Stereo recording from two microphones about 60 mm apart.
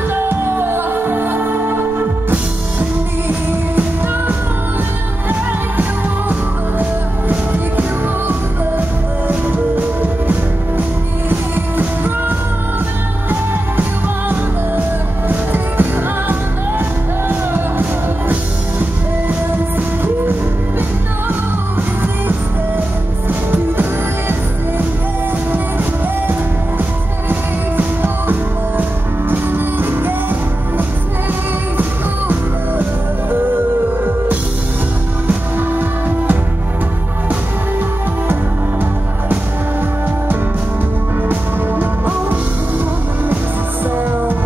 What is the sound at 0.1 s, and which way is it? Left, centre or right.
Music, right.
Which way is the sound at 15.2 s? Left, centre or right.
Right.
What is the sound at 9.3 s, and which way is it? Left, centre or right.
Music, right.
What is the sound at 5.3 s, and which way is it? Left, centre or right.
Music, right.